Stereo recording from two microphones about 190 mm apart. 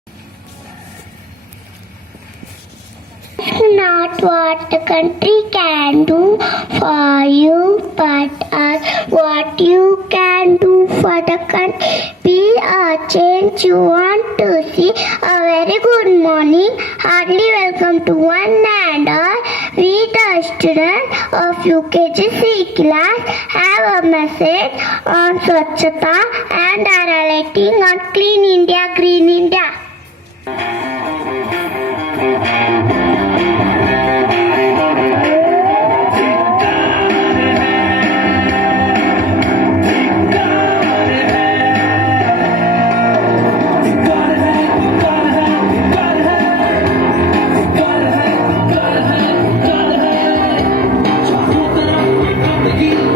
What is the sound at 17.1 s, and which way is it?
A child's voice, 55° right (ahead or behind).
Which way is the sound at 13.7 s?
35° right (ahead or behind).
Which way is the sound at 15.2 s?
35° right (ahead or behind).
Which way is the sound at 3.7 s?
25° right (ahead or behind).